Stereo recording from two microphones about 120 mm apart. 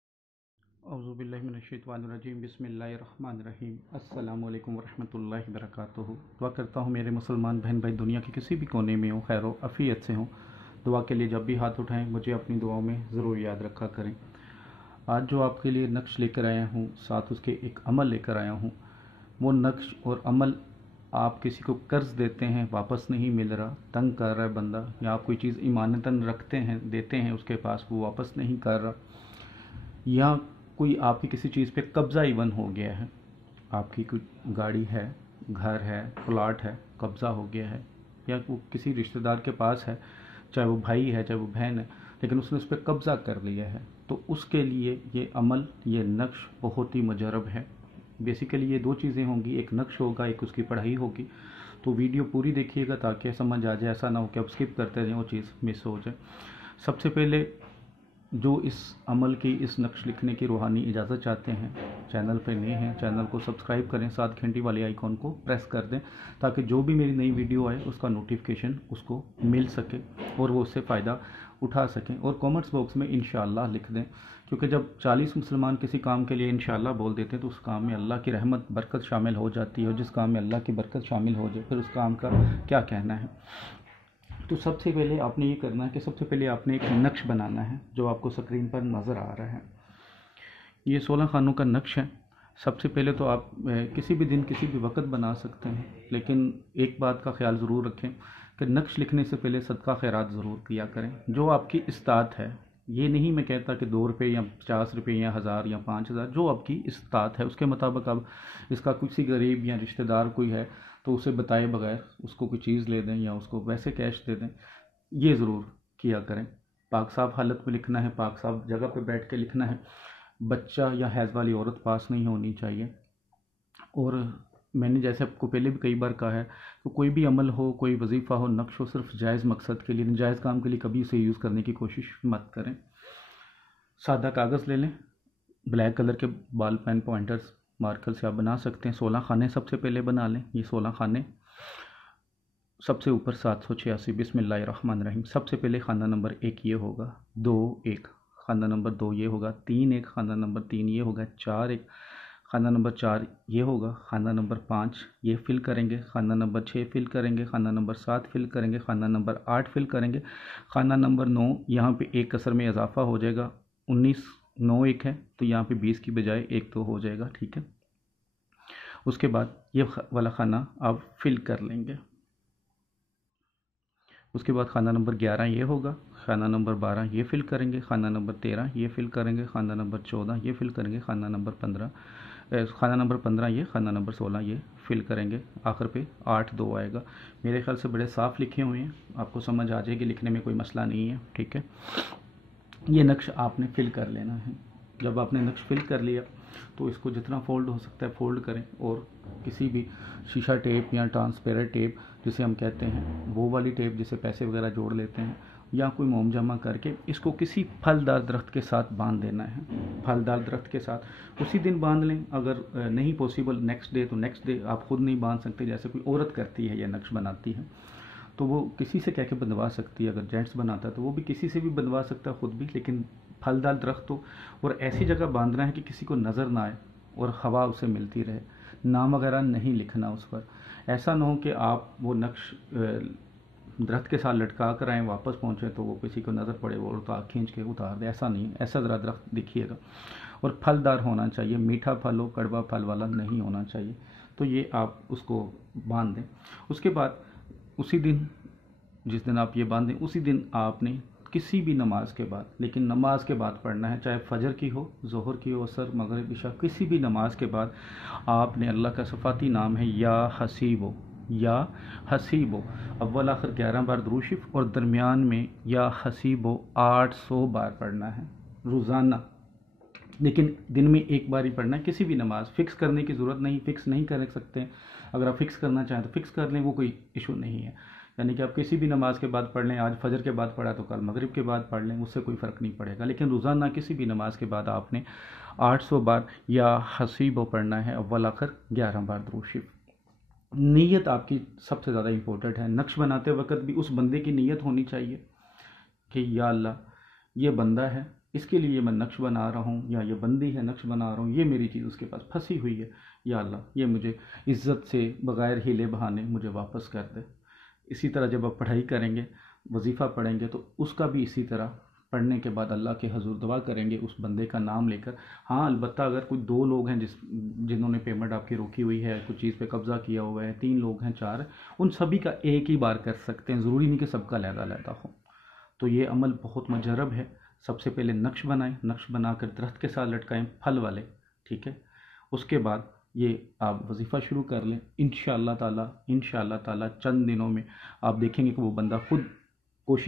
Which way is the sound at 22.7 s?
10° right (ahead or behind).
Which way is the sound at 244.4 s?
15° right (ahead or behind).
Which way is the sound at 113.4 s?
30° right (ahead or behind).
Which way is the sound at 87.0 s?
Centre (ahead or behind).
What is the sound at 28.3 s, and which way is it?
Speech, 25° right (ahead or behind).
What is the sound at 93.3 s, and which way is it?
Speech, 20° right (ahead or behind).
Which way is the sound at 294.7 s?
15° right (ahead or behind).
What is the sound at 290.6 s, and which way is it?
Speech, 25° right (ahead or behind).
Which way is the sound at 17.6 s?
20° right (ahead or behind).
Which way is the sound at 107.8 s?
25° right (ahead or behind).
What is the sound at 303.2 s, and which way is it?
Speech, 10° right (ahead or behind).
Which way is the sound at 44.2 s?
20° right (ahead or behind).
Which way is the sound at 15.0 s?
25° right (ahead or behind).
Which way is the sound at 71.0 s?
25° right (ahead or behind).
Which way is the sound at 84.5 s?
20° right (ahead or behind).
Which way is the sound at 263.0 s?
15° right (ahead or behind).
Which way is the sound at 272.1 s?
10° right (ahead or behind).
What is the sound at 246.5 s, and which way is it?
A man's voice, 10° right (ahead or behind).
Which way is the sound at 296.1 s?
10° right (ahead or behind).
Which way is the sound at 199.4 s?
20° right (ahead or behind).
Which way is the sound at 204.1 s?
35° right (ahead or behind).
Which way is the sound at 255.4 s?
30° right (ahead or behind).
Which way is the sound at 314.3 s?
25° right (ahead or behind).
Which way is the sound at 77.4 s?
10° right (ahead or behind).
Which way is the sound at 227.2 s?
15° right (ahead or behind).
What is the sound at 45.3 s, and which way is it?
Speech, 30° right (ahead or behind).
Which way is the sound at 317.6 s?
20° right (ahead or behind).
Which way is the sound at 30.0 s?
25° right (ahead or behind).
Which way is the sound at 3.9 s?
30° right (ahead or behind).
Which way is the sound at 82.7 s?
10° right (ahead or behind).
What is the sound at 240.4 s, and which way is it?
Speech, 15° right (ahead or behind).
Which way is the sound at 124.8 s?
20° right (ahead or behind).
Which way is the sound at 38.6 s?
25° right (ahead or behind).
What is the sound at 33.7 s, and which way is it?
Speech, 30° right (ahead or behind).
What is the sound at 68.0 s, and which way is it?
Speech, 20° right (ahead or behind).